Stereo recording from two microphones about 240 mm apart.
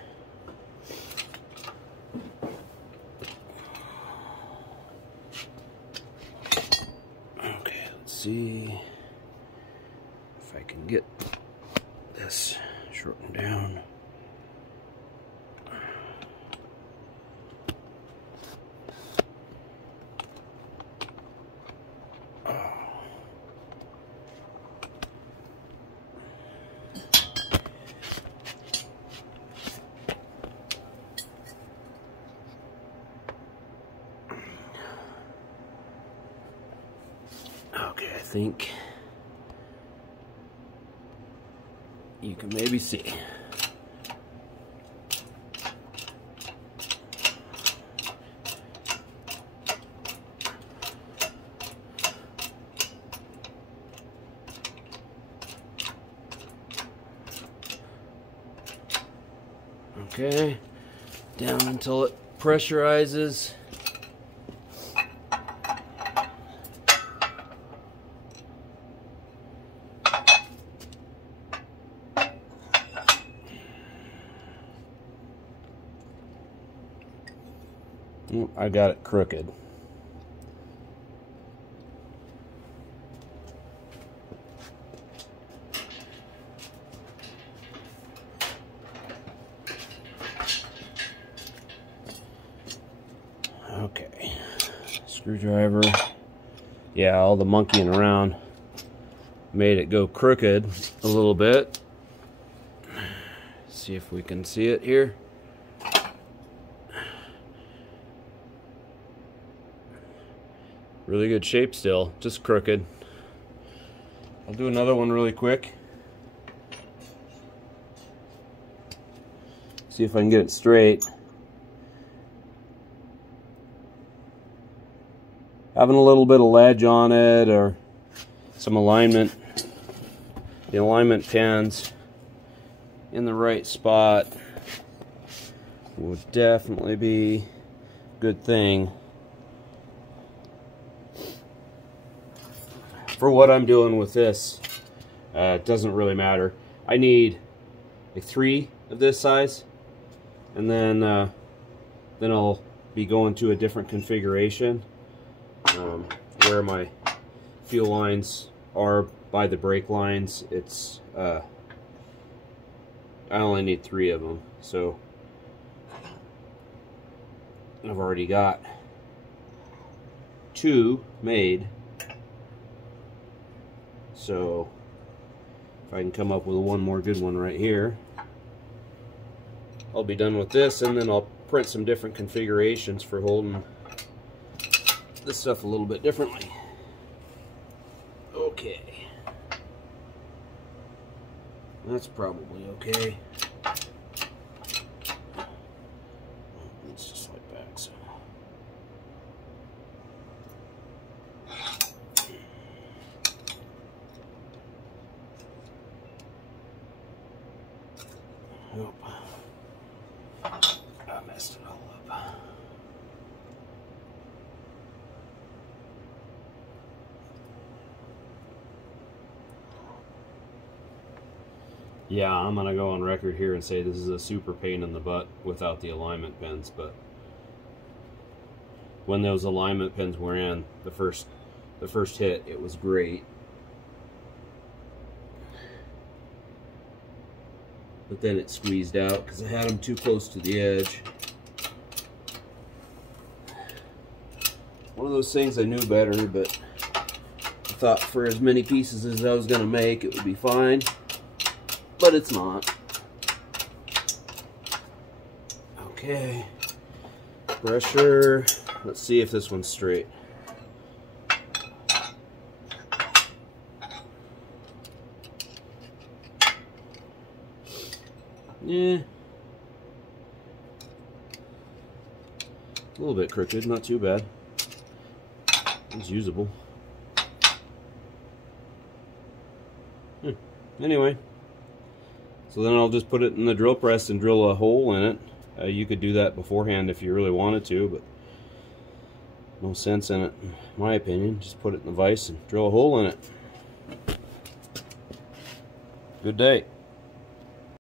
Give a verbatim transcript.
Okay, let's see if I can get this shortened down. Okay, I think you can maybe see. Okay, down until it pressurizes. I got it crooked. Okay, screwdriver. Yeah, all the monkeying around made it go crooked a little bit. See if we can see it here. Really good shape still, just crooked. I'll do another one really quick. See if I can get it straight. Having a little bit of ledge on it or some alignment. The alignment pins in the right spot would definitely be a good thing for what I'm doing with this. Uh, it doesn't really matter. I need like three of this size, and then uh, then I'll be going to a different configuration um, where my fuel lines are by the brake lines. It's uh, I only need three of them, so I've already got two made. So if I can come up with one more good one right here, I'll be done with this, and then I'll print some different configurations for holding this stuff a little bit differently. Okay. That's probably okay. Let's just slide back some. Nope. I messed it all up. Yeah, I'm gonna go on record here and say this is a super pain in the butt without the alignment pins, but when those alignment pins were in the first the first hit, it was great. But then it squeezed out because I had them too close to the edge. One of those things I knew better, but I thought for as many pieces as I was going to make, it would be fine. But it's not. Okay. Pressure. Let's see if this one's straight. Yeah, a little bit crooked, not too bad. It's usable. Hmm. Anyway, so then I'll just put it in the drill press and drill a hole in it. Uh, you could do that beforehand if you really wanted to, but no sense in it, in my opinion. Just put it in the vise and drill a hole in it. Good day.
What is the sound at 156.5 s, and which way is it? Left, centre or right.
Speech, centre.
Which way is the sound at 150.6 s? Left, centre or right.
Centre.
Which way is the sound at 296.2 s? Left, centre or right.
Centre.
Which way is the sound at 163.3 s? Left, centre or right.
Left.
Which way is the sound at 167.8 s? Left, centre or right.
Left.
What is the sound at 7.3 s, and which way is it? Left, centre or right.
Whispering, left.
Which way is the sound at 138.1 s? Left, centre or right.
Centre.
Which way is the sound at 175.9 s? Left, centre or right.
Left.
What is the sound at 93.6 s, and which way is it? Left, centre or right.
Whispering, centre.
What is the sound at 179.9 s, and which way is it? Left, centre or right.
Speech, left.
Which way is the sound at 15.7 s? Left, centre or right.
Left.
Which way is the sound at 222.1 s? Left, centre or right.
Left.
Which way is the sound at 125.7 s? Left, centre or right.
Centre.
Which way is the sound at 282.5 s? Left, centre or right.
Left.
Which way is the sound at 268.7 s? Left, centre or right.
Left.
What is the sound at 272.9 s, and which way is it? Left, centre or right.
Speech, centre.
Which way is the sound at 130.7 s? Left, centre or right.
Centre.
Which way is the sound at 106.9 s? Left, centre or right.
Centre.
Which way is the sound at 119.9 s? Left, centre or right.
Centre.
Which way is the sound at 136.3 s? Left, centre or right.
Centre.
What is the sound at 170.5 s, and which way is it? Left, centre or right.
Speech, left.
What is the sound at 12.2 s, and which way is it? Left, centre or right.
Speech, left.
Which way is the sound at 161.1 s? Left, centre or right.
Left.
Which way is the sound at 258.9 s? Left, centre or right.
Left.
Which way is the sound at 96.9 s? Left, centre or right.
Centre.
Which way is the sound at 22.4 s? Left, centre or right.
Left.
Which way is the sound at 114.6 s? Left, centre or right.
Centre.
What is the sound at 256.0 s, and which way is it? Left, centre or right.
Speech, centre.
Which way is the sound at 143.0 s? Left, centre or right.
Centre.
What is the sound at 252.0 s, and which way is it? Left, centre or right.
Speech, centre.